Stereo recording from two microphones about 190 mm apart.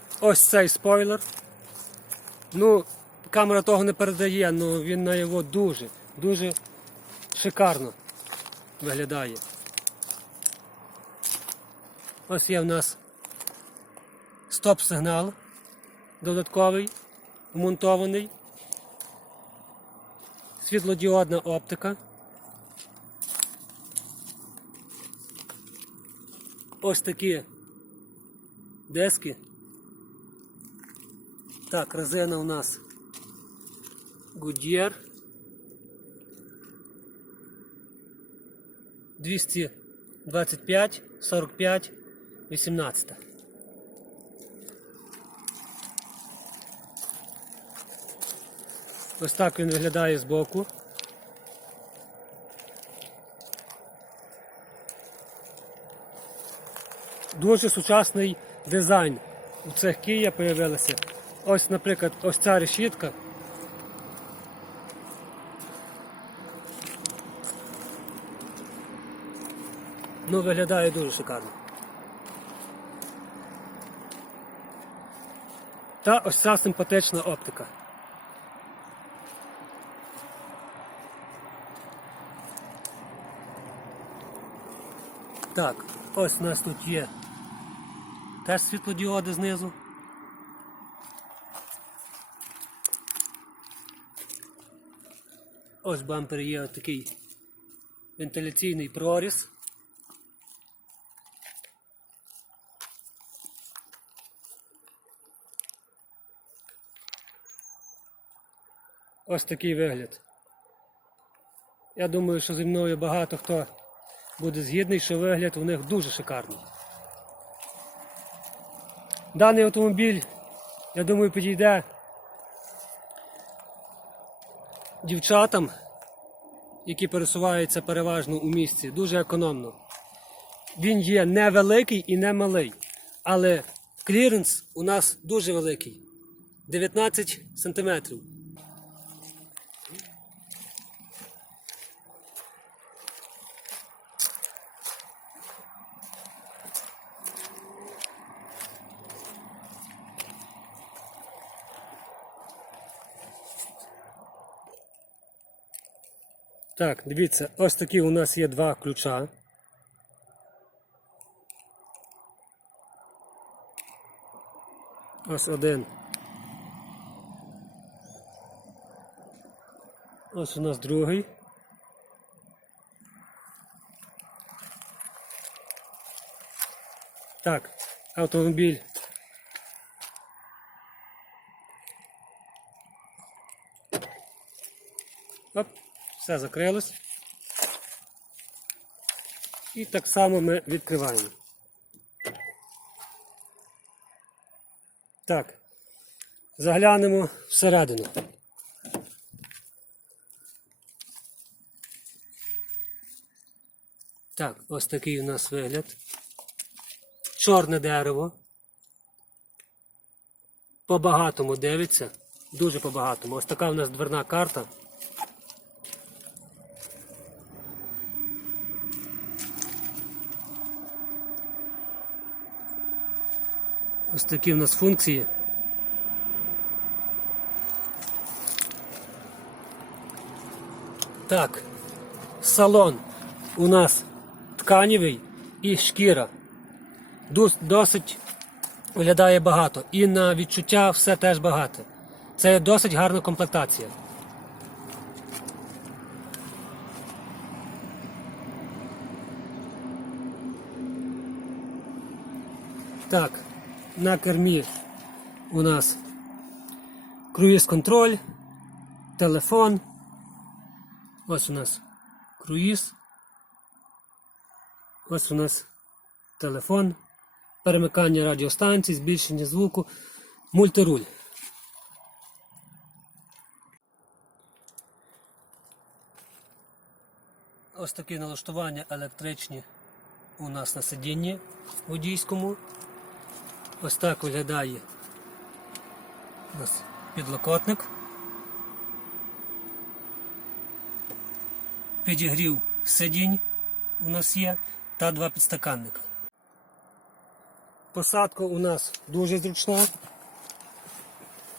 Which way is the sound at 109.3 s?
5° left (ahead or behind).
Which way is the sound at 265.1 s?
15° left (ahead or behind).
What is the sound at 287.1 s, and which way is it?
Speech, 5° left (ahead or behind).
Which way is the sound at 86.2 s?
10° left (ahead or behind).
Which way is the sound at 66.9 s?
Centre (ahead or behind).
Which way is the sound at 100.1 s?
10° right (ahead or behind).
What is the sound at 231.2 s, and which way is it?
Speech, centre (ahead or behind).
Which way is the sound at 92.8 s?
10° right (ahead or behind).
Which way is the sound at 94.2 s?
10° right (ahead or behind).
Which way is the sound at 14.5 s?
Centre (ahead or behind).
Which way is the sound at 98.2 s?
5° left (ahead or behind).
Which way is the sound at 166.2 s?
40° right (ahead or behind).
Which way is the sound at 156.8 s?
10° left (ahead or behind).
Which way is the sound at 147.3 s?
Centre (ahead or behind).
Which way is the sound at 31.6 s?
15° left (ahead or behind).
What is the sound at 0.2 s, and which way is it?
A man's voice, centre (ahead or behind).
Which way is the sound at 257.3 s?
20° left (ahead or behind).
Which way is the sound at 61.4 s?
10° left (ahead or behind).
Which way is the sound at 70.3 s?
5° left (ahead or behind).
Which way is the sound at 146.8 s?
15° right (ahead or behind).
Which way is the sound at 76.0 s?
10° left (ahead or behind).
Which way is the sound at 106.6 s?
20° right (ahead or behind).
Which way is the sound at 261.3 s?
25° left (ahead or behind).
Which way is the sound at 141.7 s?
20° right (ahead or behind).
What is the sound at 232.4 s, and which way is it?
A man's voice, centre (ahead or behind).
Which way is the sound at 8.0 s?
15° right (ahead or behind).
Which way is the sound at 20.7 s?
5° left (ahead or behind).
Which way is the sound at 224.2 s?
Centre (ahead or behind).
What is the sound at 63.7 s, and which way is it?
Vehicle, 25° right (ahead or behind).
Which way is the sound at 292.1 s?
Centre (ahead or behind).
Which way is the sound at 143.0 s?
10° right (ahead or behind).